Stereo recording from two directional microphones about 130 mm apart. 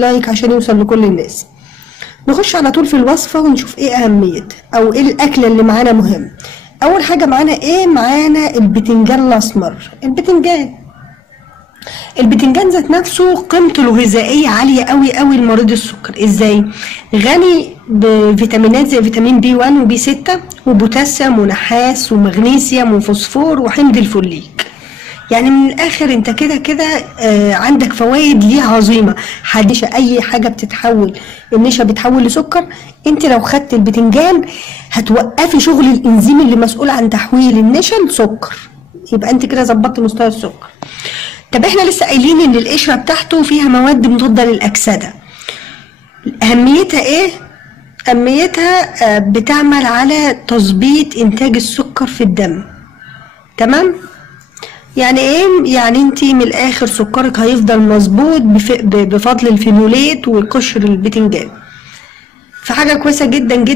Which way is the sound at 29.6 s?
15° left (ahead or behind).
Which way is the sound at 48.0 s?
5° left (ahead or behind).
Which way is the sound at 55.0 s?
10° left (ahead or behind).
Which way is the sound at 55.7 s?
30° left (ahead or behind).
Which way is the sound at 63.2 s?
15° left (ahead or behind).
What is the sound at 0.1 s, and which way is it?
Speech, 10° left (ahead or behind).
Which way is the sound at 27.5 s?
30° left (ahead or behind).